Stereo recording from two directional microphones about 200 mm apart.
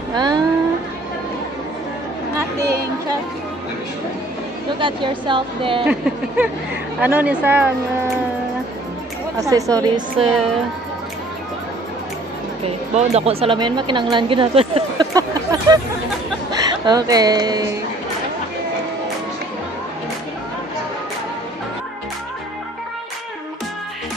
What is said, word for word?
Ah, nothing. Look at yourself there. Ano ni sa uh, accessories? Uh, okay. Bawa dako salamin makinanglan gid ako. Okay.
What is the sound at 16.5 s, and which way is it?
Speech, 20° right (ahead or behind).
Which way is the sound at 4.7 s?
25° right (ahead or behind).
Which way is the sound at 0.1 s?
20° right (ahead or behind).